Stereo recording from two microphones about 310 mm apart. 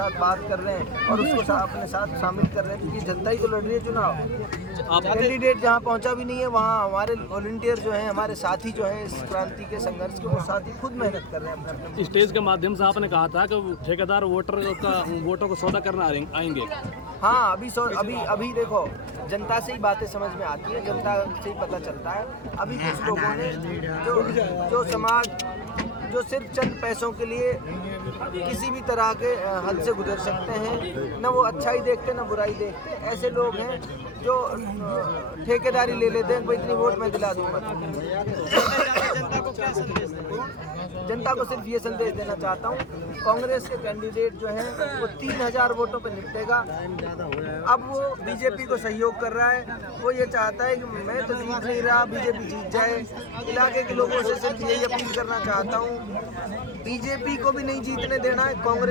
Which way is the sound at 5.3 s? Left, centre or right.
Centre.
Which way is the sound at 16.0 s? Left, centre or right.
Centre.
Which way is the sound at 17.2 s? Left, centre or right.
Centre.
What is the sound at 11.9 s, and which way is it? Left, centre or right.
Speech, centre.